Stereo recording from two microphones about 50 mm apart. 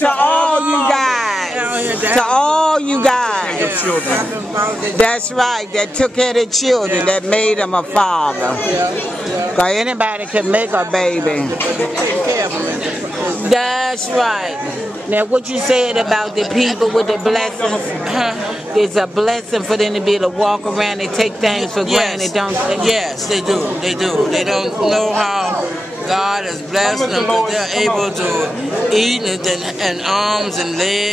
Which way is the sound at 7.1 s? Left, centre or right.
Left.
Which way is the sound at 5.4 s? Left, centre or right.
Centre.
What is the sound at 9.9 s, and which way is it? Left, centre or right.
Speech, right.